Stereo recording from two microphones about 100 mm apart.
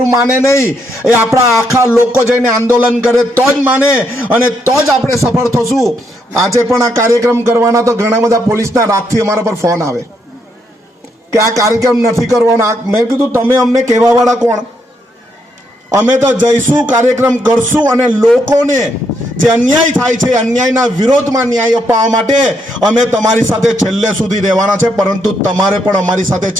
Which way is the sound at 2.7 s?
10° right (ahead or behind).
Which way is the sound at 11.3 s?
30° right (ahead or behind).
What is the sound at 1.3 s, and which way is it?
A man's voice, 30° right (ahead or behind).